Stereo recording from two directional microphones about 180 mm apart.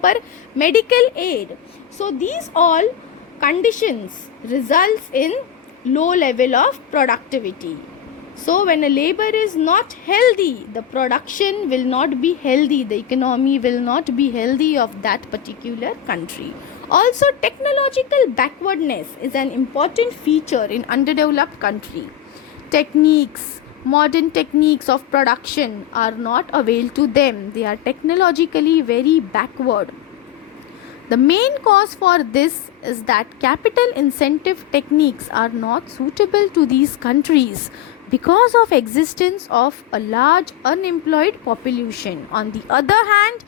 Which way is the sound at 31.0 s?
65° left (ahead or behind).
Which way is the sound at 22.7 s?
55° left (ahead or behind).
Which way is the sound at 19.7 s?
30° left (ahead or behind).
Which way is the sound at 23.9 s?
65° left (ahead or behind).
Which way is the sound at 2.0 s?
40° left (ahead or behind).